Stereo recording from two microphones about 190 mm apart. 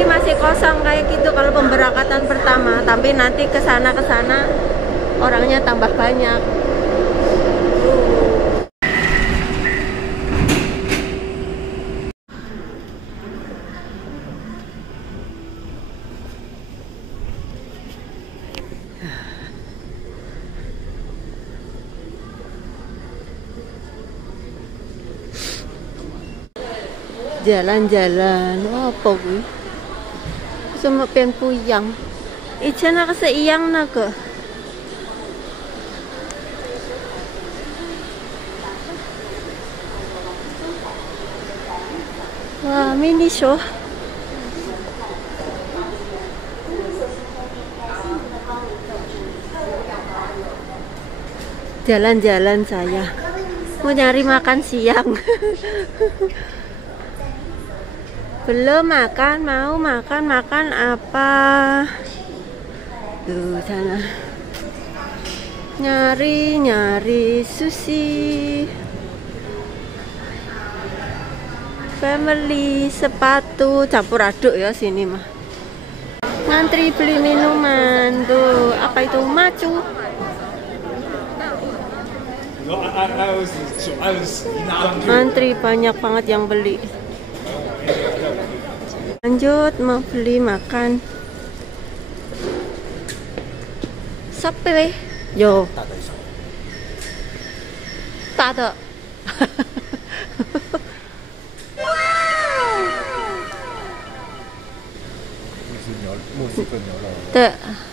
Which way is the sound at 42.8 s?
10° right (ahead or behind).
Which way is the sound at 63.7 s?
5° right (ahead or behind).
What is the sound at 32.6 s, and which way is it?
A woman's voice, 5° left (ahead or behind).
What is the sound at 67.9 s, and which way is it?
A woman's voice, 5° right (ahead or behind).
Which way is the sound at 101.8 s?
Centre (ahead or behind).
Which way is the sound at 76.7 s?
20° right (ahead or behind).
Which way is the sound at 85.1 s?
15° right (ahead or behind).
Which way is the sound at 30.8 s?
15° right (ahead or behind).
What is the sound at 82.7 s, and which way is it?
Speech, 30° left (ahead or behind).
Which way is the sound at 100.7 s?
10° left (ahead or behind).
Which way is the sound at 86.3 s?
25° right (ahead or behind).